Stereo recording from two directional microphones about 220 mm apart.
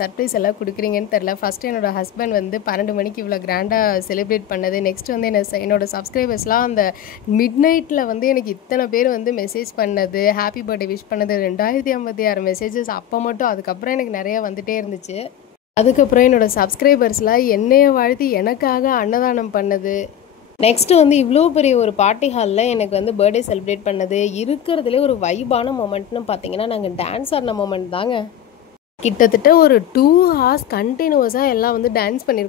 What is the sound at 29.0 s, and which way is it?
A woman's voice, 35° left (ahead or behind).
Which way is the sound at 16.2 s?
40° left (ahead or behind).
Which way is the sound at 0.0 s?
40° left (ahead or behind).